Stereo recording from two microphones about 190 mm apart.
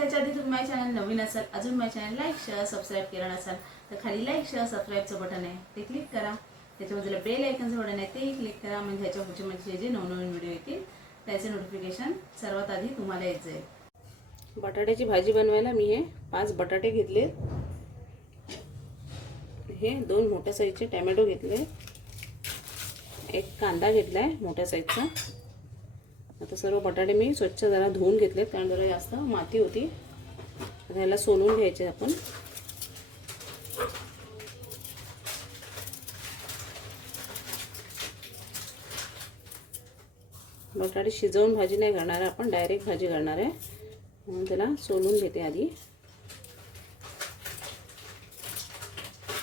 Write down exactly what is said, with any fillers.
त्याच्या आधी तुम्ही माझ्या चॅनल नवीन असाल, अजून माझ्या चॅनल लाईक शेअर सबस्क्राईब केलं नसाल तर खाली लाईक शेअर सबस्क्राईबचं बटन आहे ते क्लिक करा. त्याच्यामध्ये बेल आयकनचं बटन आहे तेही क्लिक करा. म्हणजे ह्याच्या पुढचे म्हणजे जे नवनवीन व्हिडिओ येतील त्याचे नोटिफिकेशन सर्वात आधी तुम्हाला येत जाईल. बटाट्याची भाजी बनवायला मी हे पाच बटाटे घेतले, हे दोन मोठ्या साईजचे टोमॅटो घेतले, एक कांदा घेतला आहे मोठ्या साईजचा. आता सर्व बटाटे मी स्वच्छ जरा धुवून घेतलेत कारण जरा जास्त माती होती. आता ह्याला सोलून घ्यायचे आपण. बटाटे शिजवून भाजी नाही करणार आपण, डायरेक्ट भाजी करणार आहे म्हणून त्याला सोलून घेते आधी.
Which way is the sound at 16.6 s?
30° left (ahead or behind).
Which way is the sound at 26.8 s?
30° left (ahead or behind).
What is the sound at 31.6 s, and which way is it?
A woman's voice, 35° left (ahead or behind).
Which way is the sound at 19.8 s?
40° left (ahead or behind).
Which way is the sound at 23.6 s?
30° left (ahead or behind).